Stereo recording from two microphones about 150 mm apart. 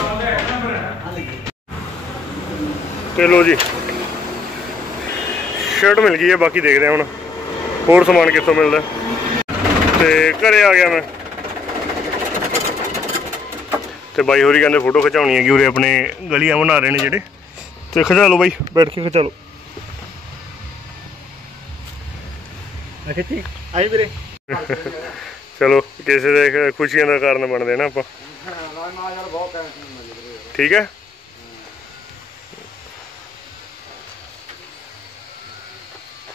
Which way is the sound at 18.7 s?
35° right (ahead or behind).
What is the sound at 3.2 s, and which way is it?
Speech, 10° left (ahead or behind).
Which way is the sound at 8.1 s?
Centre (ahead or behind).